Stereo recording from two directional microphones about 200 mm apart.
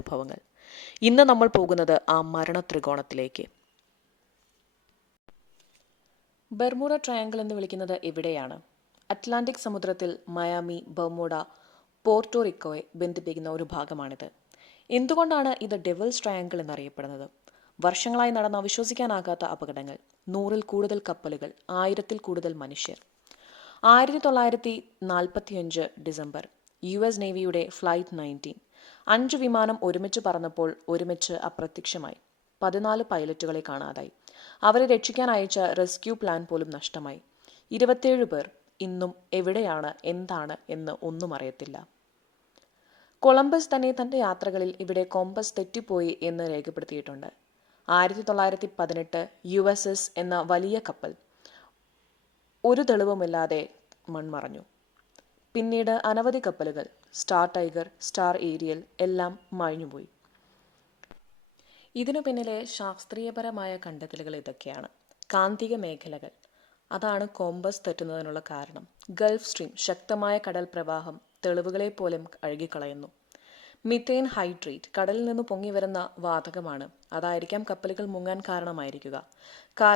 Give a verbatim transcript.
അനുഭവങ്ങൾ. ഇന്ന് നമ്മൾ പോകുന്നത് ആ മരണ ത്രികോണത്തിലേക്ക്. ബെർമുഡ ട്രയാങ്കിൾ എന്ന് വിളിക്കുന്നത് എവിടെയാണ്? അറ്റ്ലാന്റിക് സമുദ്രത്തിൽ മയാമി, ബർമുഡ, പോർട്ടോറിക്കോയെ ബന്ധിപ്പിക്കുന്ന ഒരു ഭാഗമാണിത്. എന്തുകൊണ്ടാണ് ഇത് ഡെവിൾസ് ട്രയാങ്കിൾ എന്നറിയപ്പെടുന്നത്? വർഷങ്ങളായി നടന്ന വിശ്വസിക്കാനാകാത്ത അപകടങ്ങൾ, നൂറിൽ കൂടുതൽ കപ്പലുകൾ, ആയിരത്തിൽ കൂടുതൽ മനുഷ്യർ. ആയിരത്തി തൊള്ളായിരത്തി നാൽപ്പത്തി അഞ്ച് December, U S നേവിയുടെ flight nineteen അഞ്ച് വിമാനം ഒരുമിച്ച് പറന്നപ്പോൾ ഒരുമിച്ച് അപ്രത്യക്ഷമായി. പതിനാല് പൈലറ്റുകളെ കാണാതായി. അവരെ രക്ഷിക്കാൻ അയച്ച റെസ്ക്യൂ പ്ലാൻ പോലും നഷ്ടമായി. ഇരുപത്തിയേഴ് പേർ ഇന്നും എവിടെയാണ്, എന്താണ് എന്ന് ഒന്നും അറിയത്തില്ല. കൊളംബസ് തന്നെ തന്റെ യാത്രകളിൽ ഇവിടെ കോമ്പസ് തെറ്റിപ്പോയി എന്ന് രേഖപ്പെടുത്തിയിട്ടുണ്ട്. ആയിരത്തി തൊള്ളായിരത്തി പതിനെട്ട് യു എസ് എസ് എന്ന വലിയ കപ്പൽ ഒരു തെളിവുമില്ലാതെ മൺമറഞ്ഞു. പിന്നീട് അനവധി കപ്പലുകൾ, സ്റ്റാർ ടൈഗർ, സ്റ്റാർ ഏരിയൽ എല്ലാം മാഞ്ഞുപോയി. ഇതിനു പിന്നിലെ ശാസ്ത്രീയപരമായ കണ്ടെത്തലുകൾ ഇതൊക്കെയാണ്. കാന്തിക മേഖലകൾ, അതാണ് കോമ്പസ് തെറ്റുന്നതിനുള്ള കാരണം. ഗൾഫ് സ്ട്രീം, ശക്തമായ കടൽ പ്രവാഹം തെളിവുകളെ പോലും അഴുകിക്കളയുന്നു. മിഥേൻ ഹൈഡ്രേറ്റ്, കടലിൽ നിന്ന് പൊങ്ങി വരുന്ന വാതകമാണ്. അതായിരിക്കാം കപ്പലുകൾ മുങ്ങാൻ കാരണമായിരിക്കുക.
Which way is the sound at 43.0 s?
20° left (ahead or behind).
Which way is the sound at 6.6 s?
20° left (ahead or behind).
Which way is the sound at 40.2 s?
25° left (ahead or behind).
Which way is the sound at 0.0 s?
40° left (ahead or behind).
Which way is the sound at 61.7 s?
25° left (ahead or behind).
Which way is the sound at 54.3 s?
25° left (ahead or behind).